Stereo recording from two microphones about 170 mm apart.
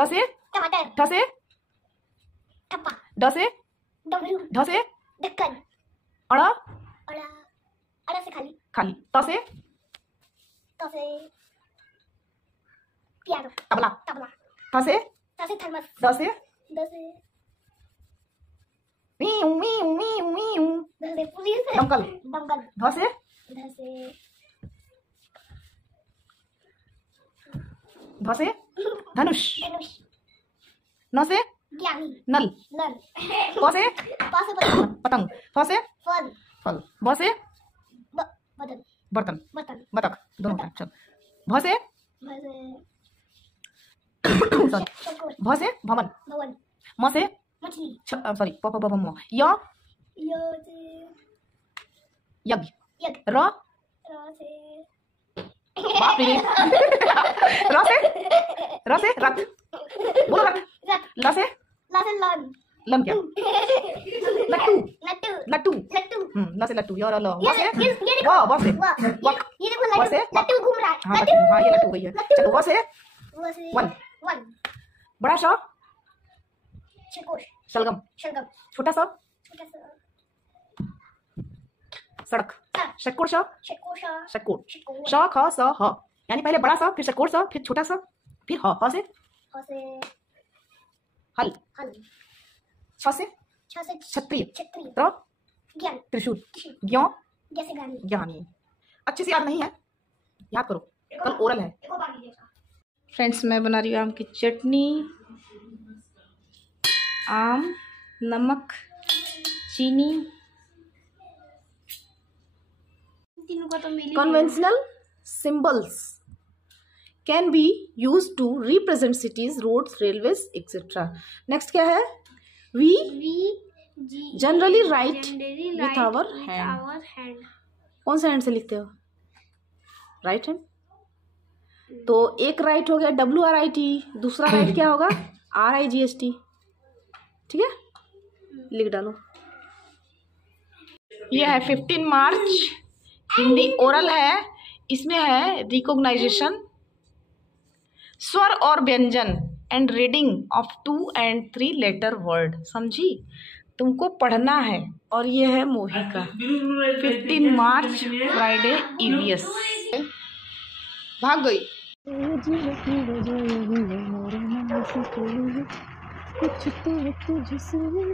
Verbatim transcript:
से टमाटर, ठ से ठप्पा, ड से डमरू, ढ से ढक्कन, अड़ अड़ा अड़ा से खाली खाली, त से त से पियानो तबला तबला, थ से थ से थर्मस, द से द से मीऊ मीऊ मीऊ मीऊ, द से पुलिस दमकल दमकल, ध से ध से ध से धनुष धनुष, न से ज्ञानी नल नल, प से प से पतंग पतंग, फ से फल फल, ब से बर्तन बर्तन बर्तन बतख दोनों का, चल भ से भ से भ से भवन भवन, म से मछली सॉरी प प प म, य य से यज्ञ यज्ञ, र र से बाप रे र से र से रथ बोलो रथ रथ, ल से ल से लन लन क्या लट्टू लट्टू लट्टू लट्टू, हम्म ल से लट्टू, यार ल व से वाह व से वक, ये देखो लट्टू घूम रहा है, लट्टू हां ये लट्टू गई है, चलो व से व से वन वन, बड़ा सा चकोश शलगम शलगम, छोटा सा छोटा सा सड़क षटकोण सा षटकोण षटकोण, श ख स ह, यानी पहले बड़ा सा फिर षटकोण सा फिर छोटा सा फिर ह, ह से ह से हल हल, छ से छ से क्षत्रिय क्षत्रिय, त्र ज्ञान त्रिशूल, ज्ञ जैसे ज्ञानी ज्ञानी, अच्छे से याद नहीं है, याद करो कल ओरल है। फ्रेंड्स मैं बना रही हूँ आम की चटनी, आम नमक चीनी, तीनों का तो मिली। Conventional symbols can be used to represent cities, roads, railways, et cetera. Next क्या है? We, we generally write generally with our with hand. Our hand. कौन सा हैंड से लिखते हो? Right hand. तो एक राइट हो गया डब्ल्यू आर आई टी, दूसरा राइट क्या होगा? Are I G S T. ठीक है, लिख डालो। यह है फिफ्टीन मार्च हिंदी ओरल है। इसमें है रिकॉग्नाइजेशन, स्वर और व्यंजन and reading of to and three letter word. समझी? तुमको पढ़ना है। और ये है मोही का फिफ्टीन मार्च फ्राइडे ईवीएस। भाग गई। कुछ तो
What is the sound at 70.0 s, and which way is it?
Speech, 10° right (ahead or behind).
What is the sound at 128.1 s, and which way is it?
A woman's voice, 20° right (ahead or behind).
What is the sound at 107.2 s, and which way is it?
Speech, 5° right (ahead or behind).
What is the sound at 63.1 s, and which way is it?
Laughter, centre (ahead or behind).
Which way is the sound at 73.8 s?
10° right (ahead or behind).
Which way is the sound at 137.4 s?
15° right (ahead or behind).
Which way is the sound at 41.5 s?
5° left (ahead or behind).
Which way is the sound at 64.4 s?
Centre (ahead or behind).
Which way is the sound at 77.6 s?
10° left (ahead or behind).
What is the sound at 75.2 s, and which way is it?
A woman's voice, 10° left (ahead or behind).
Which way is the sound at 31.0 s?
5° left (ahead or behind).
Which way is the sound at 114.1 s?
10° right (ahead or behind).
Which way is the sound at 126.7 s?
65° right (ahead or behind).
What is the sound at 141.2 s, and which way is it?
A woman's voice, 5° right (ahead or behind).